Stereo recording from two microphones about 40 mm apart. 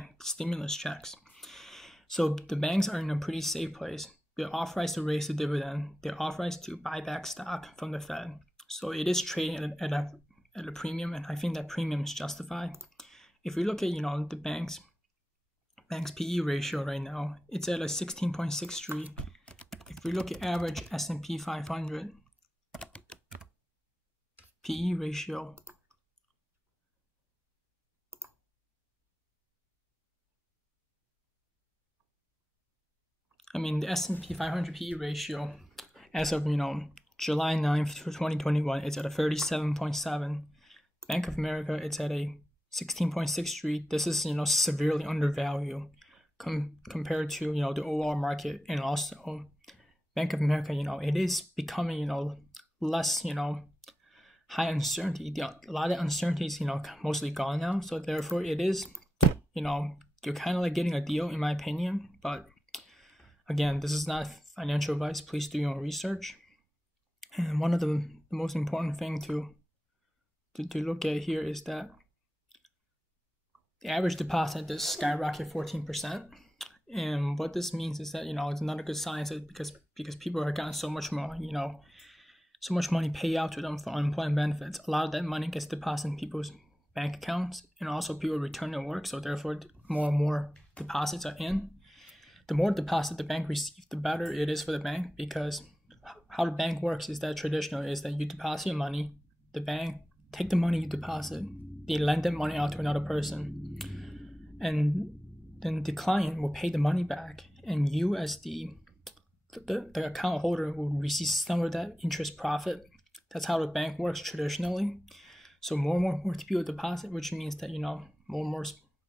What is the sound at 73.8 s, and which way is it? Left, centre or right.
Speech, centre.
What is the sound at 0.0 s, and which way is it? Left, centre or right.
Speech, centre.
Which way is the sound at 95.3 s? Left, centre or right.
Centre.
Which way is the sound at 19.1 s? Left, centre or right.
Left.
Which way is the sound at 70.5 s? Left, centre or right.
Centre.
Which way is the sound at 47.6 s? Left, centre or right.
Centre.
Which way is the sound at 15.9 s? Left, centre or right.
Centre.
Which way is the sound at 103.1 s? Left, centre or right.
Centre.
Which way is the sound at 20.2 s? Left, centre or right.
Centre.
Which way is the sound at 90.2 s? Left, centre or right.
Centre.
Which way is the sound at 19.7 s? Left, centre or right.
Centre.